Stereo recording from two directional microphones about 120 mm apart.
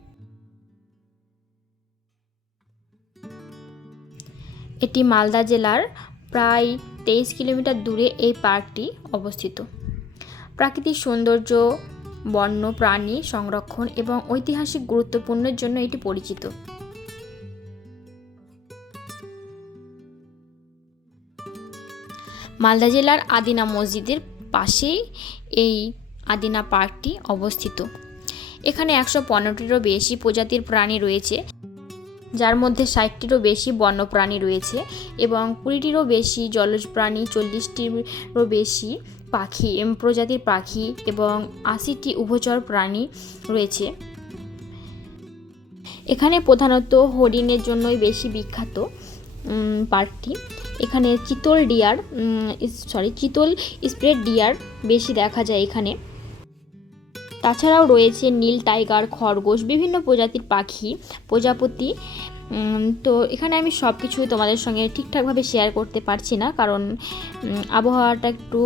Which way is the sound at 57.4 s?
40° left (ahead or behind).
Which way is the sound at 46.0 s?
35° left (ahead or behind).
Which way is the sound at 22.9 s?
40° left (ahead or behind).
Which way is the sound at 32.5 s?
35° left (ahead or behind).